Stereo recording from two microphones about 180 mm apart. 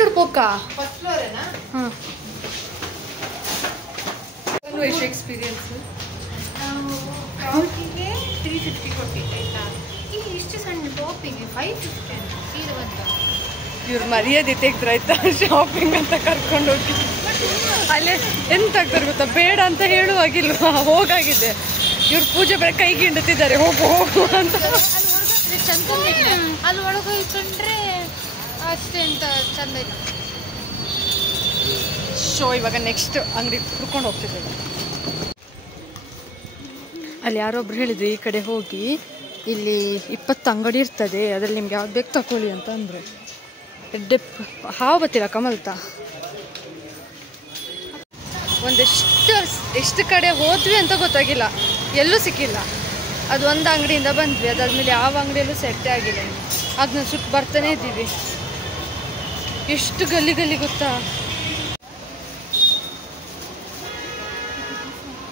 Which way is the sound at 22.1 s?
5° left (ahead or behind).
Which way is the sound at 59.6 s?
Centre (ahead or behind).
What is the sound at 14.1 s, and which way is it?
Speech, 5° left (ahead or behind).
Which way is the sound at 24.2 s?
10° left (ahead or behind).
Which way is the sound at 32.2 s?
Centre (ahead or behind).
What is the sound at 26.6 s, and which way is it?
Speech, 25° left (ahead or behind).